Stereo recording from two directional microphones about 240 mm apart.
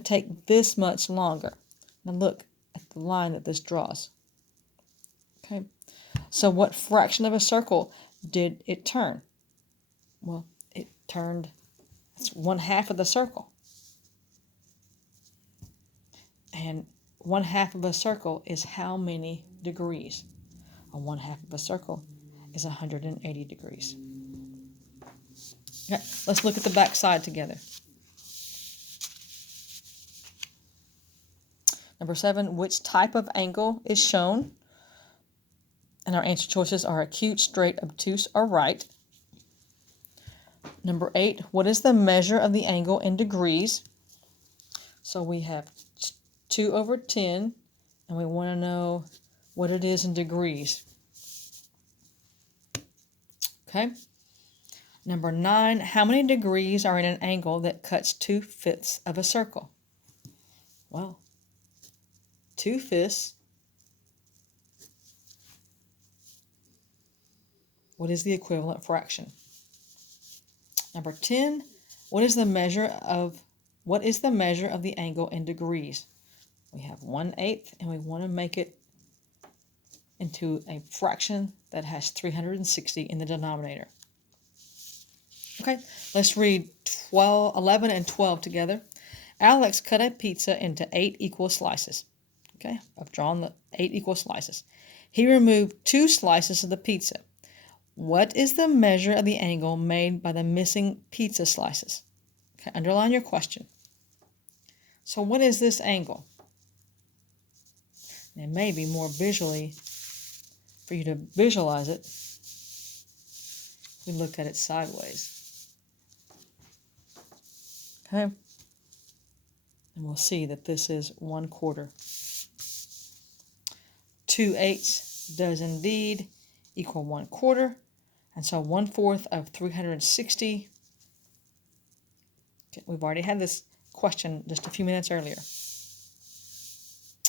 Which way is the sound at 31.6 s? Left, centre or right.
Centre.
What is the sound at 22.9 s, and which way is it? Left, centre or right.
Speech, left.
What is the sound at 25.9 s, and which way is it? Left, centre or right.
Speech, left.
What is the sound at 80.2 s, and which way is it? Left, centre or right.
Speech, left.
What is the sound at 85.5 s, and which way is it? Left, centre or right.
Speech, left.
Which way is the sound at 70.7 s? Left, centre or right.
Left.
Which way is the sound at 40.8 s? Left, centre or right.
Centre.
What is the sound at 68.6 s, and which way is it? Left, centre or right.
Speech, left.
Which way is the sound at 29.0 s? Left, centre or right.
Centre.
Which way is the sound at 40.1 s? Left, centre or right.
Centre.